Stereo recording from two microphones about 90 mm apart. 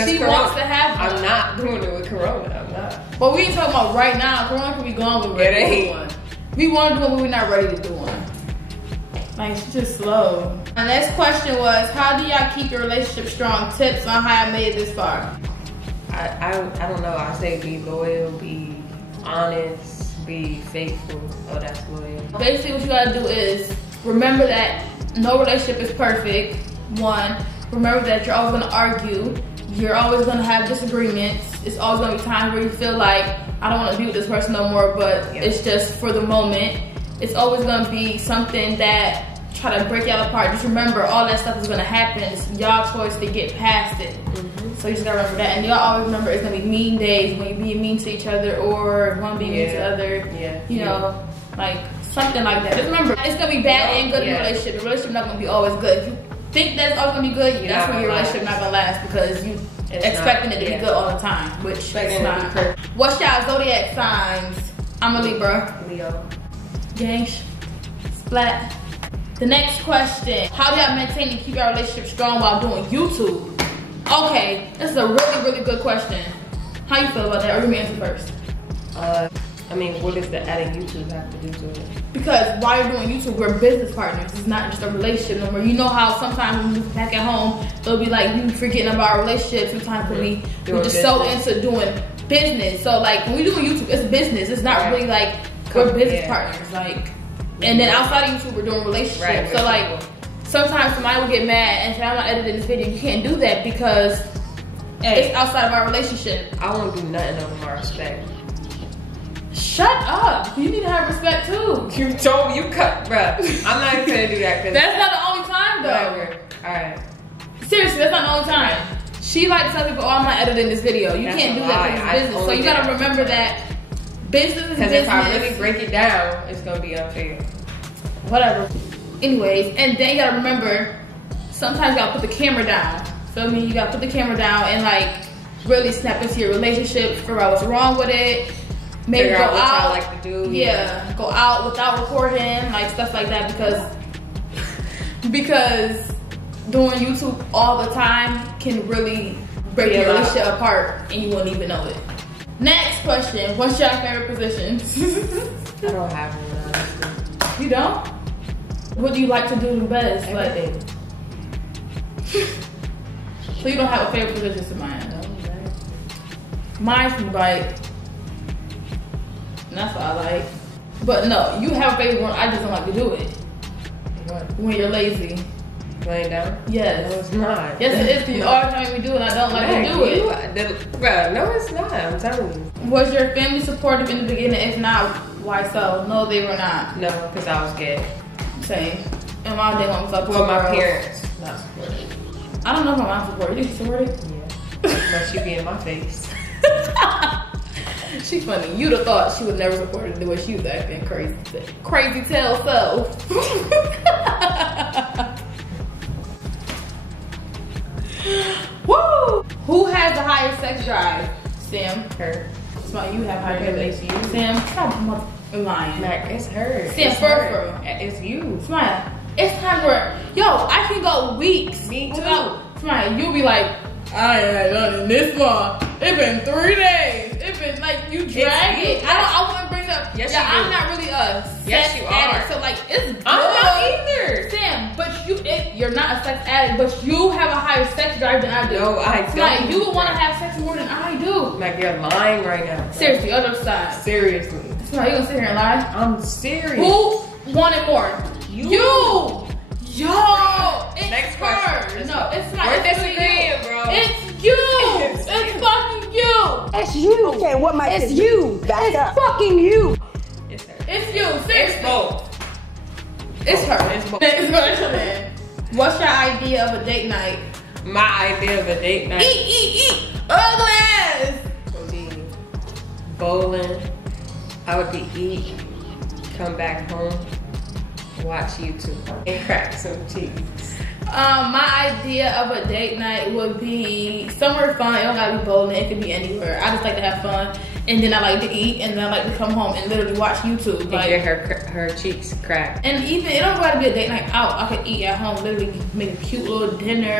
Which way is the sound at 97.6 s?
15° right (ahead or behind).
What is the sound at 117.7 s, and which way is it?
A woman's voice, 15° right (ahead or behind).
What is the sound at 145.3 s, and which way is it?
Speech, 10° right (ahead or behind).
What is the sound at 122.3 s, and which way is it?
A woman's voice, 10° right (ahead or behind).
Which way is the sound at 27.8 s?
15° right (ahead or behind).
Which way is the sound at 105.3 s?
15° right (ahead or behind).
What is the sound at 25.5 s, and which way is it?
A woman's voice, 15° right (ahead or behind).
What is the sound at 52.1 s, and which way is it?
Speech, 15° right (ahead or behind).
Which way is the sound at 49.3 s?
15° right (ahead or behind).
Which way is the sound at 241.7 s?
15° left (ahead or behind).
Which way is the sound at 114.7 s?
15° right (ahead or behind).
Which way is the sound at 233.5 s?
15° right (ahead or behind).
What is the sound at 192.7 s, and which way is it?
A man's voice, 15° right (ahead or behind).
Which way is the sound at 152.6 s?
15° right (ahead or behind).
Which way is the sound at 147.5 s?
20° right (ahead or behind).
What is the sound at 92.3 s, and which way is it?
A woman's voice, 15° right (ahead or behind).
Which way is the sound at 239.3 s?
5° right (ahead or behind).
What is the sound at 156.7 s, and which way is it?
Music, 20° right (ahead or behind).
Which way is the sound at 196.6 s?
10° right (ahead or behind).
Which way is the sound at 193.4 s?
Centre (ahead or behind).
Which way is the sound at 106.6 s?
5° left (ahead or behind).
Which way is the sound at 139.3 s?
10° right (ahead or behind).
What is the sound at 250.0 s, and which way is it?
Speech, 10° right (ahead or behind).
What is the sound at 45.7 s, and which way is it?
A woman's voice, 20° right (ahead or behind).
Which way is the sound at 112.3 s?
10° left (ahead or behind).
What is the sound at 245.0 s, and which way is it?
A woman's voice, 10° right (ahead or behind).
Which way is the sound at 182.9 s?
15° right (ahead or behind).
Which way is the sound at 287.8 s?
15° right (ahead or behind).